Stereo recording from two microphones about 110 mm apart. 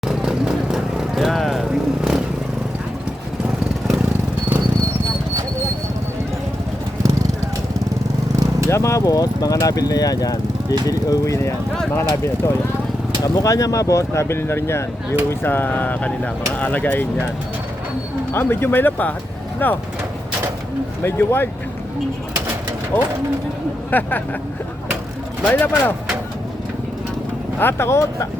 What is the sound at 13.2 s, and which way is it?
Speech, 30° left (ahead or behind).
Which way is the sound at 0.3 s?
5° right (ahead or behind).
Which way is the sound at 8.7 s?
25° left (ahead or behind).